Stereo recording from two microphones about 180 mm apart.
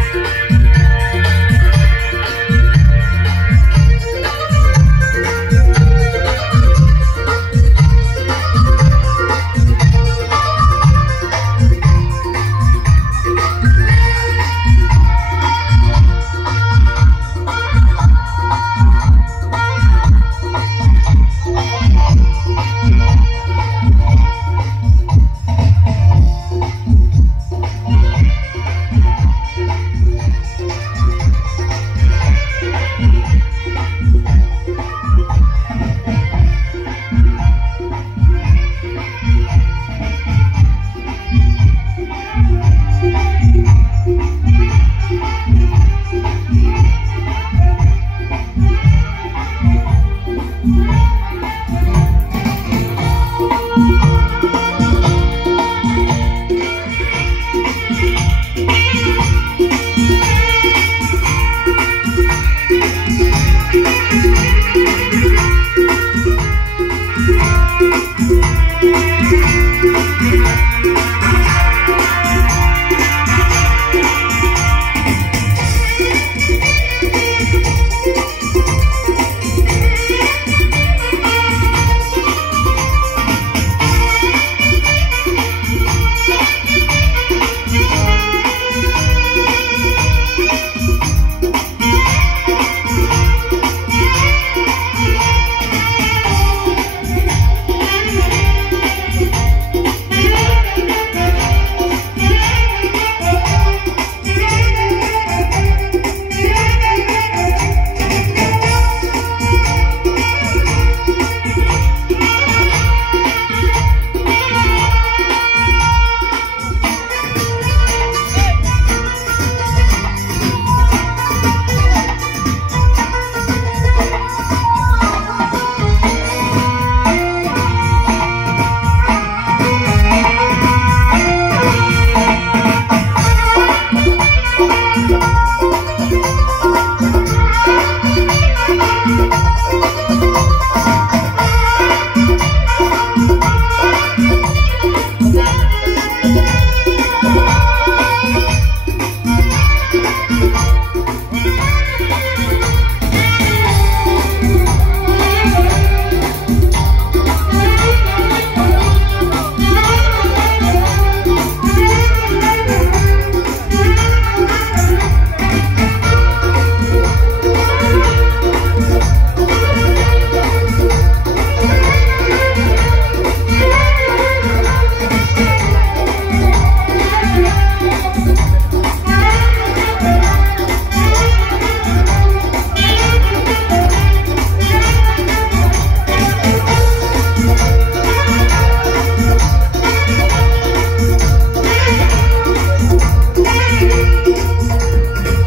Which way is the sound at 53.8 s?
15° right (ahead or behind).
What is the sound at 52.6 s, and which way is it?
Music, 70° right (ahead or behind).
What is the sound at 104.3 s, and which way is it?
Music, 40° right (ahead or behind).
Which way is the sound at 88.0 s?
35° right (ahead or behind).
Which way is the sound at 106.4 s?
40° right (ahead or behind).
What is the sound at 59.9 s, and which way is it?
Music, 35° right (ahead or behind).